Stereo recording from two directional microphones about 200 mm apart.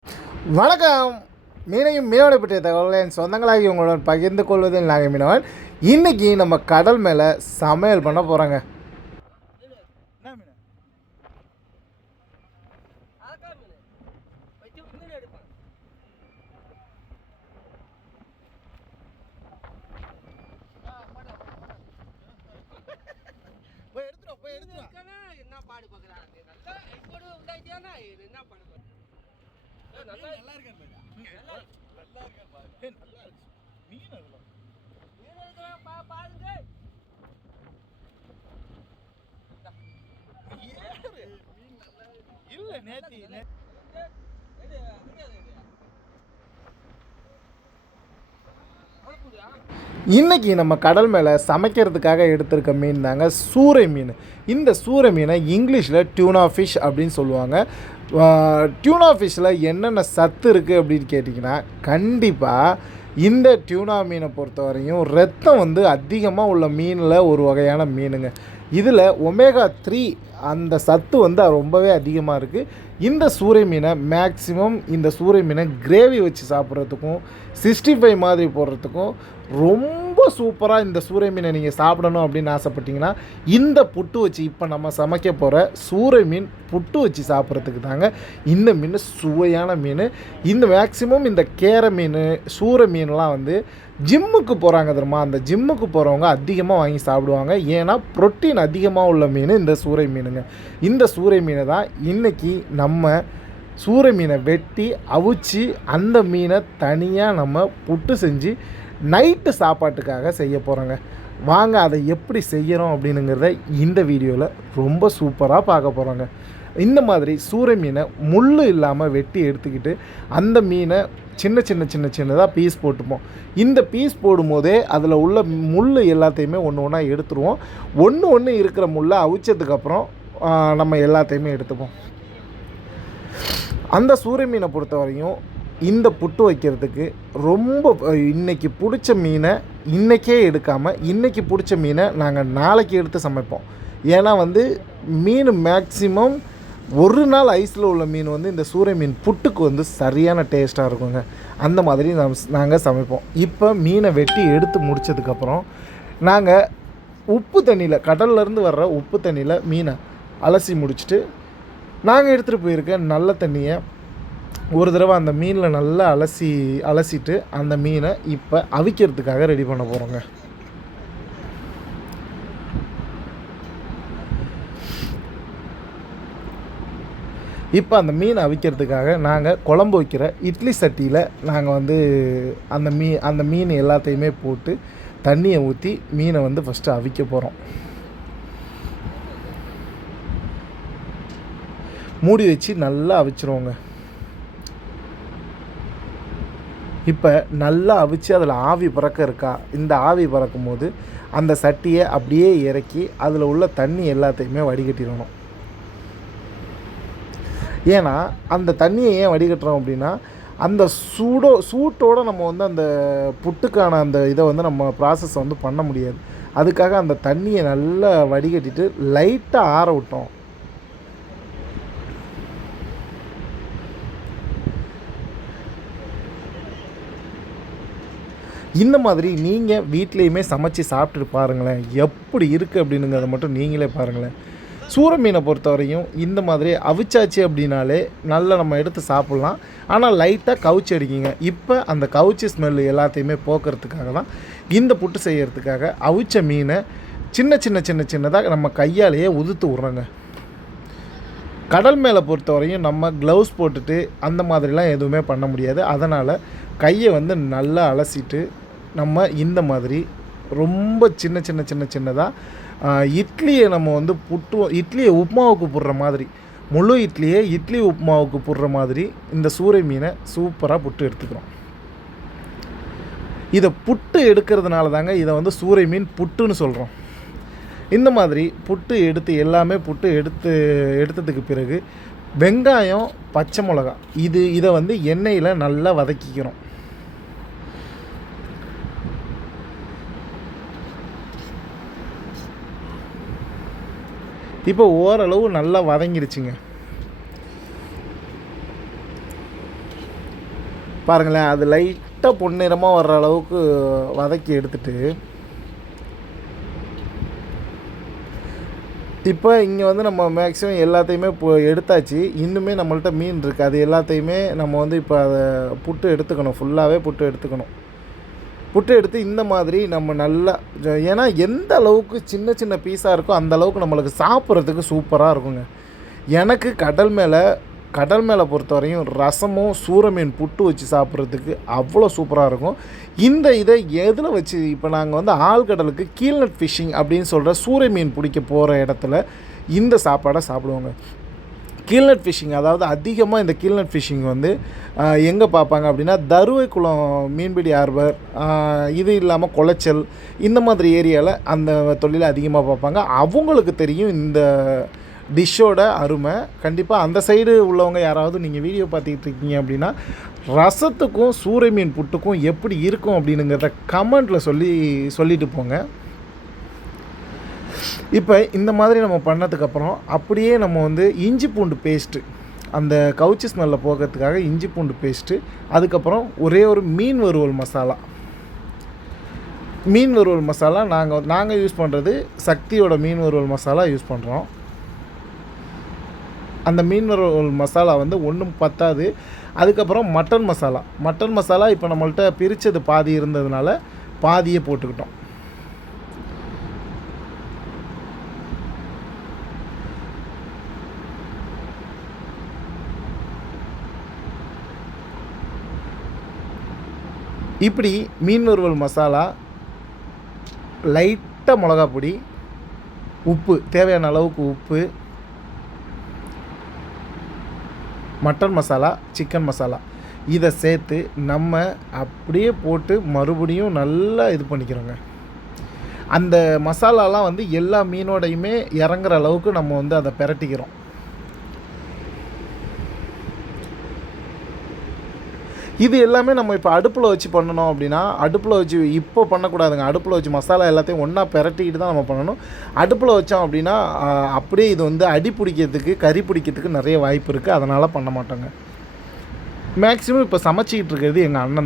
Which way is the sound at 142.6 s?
5° right (ahead or behind).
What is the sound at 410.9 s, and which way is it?
Speech, centre (ahead or behind).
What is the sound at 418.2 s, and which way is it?
Speech, centre (ahead or behind).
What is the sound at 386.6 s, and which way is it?
Speech, centre (ahead or behind).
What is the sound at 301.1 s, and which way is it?
Speech, 10° right (ahead or behind).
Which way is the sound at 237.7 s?
5° right (ahead or behind).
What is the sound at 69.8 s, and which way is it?
Speech, 25° right (ahead or behind).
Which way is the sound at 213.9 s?
15° right (ahead or behind).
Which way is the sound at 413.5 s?
Centre (ahead or behind).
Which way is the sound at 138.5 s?
5° right (ahead or behind).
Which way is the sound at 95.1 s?
5° right (ahead or behind).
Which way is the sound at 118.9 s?
5° right (ahead or behind).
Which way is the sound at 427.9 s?
Centre (ahead or behind).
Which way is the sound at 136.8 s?
10° left (ahead or behind).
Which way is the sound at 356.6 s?
5° right (ahead or behind).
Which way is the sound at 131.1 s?
5° left (ahead or behind).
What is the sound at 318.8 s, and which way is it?
Speech, 10° right (ahead or behind).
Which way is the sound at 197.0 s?
5° right (ahead or behind).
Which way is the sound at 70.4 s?
15° right (ahead or behind).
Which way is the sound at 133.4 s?
Centre (ahead or behind).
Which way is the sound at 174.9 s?
Centre (ahead or behind).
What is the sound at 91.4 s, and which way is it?
Speech, 5° right (ahead or behind).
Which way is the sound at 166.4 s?
5° right (ahead or behind).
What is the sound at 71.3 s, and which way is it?
A man's voice, 10° right (ahead or behind).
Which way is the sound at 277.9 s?
Centre (ahead or behind).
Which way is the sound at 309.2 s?
10° right (ahead or behind).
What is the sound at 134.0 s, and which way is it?
Speech, 5° right (ahead or behind).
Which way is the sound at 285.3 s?
5° right (ahead or behind).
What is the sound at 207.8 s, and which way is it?
Speech, 10° right (ahead or behind).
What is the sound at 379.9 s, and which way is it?
Speech, centre (ahead or behind).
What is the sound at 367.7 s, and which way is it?
Speech, centre (ahead or behind).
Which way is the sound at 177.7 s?
5° right (ahead or behind).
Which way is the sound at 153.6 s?
10° right (ahead or behind).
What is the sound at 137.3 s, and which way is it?
Speech, 5° right (ahead or behind).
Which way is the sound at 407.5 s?
Centre (ahead or behind).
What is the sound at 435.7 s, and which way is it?
Speech, 5° right (ahead or behind).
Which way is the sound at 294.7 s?
Centre (ahead or behind).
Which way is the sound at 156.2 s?
5° right (ahead or behind).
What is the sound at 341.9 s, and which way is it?
Speech, centre (ahead or behind).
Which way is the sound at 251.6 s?
Centre (ahead or behind).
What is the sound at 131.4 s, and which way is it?
Speech, 5° right (ahead or behind).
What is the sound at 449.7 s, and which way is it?
Speech, centre (ahead or behind).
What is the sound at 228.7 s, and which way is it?
Speech, 5° right (ahead or behind).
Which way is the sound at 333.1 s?
Centre (ahead or behind).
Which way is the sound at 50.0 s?
15° right (ahead or behind).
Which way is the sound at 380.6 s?
Centre (ahead or behind).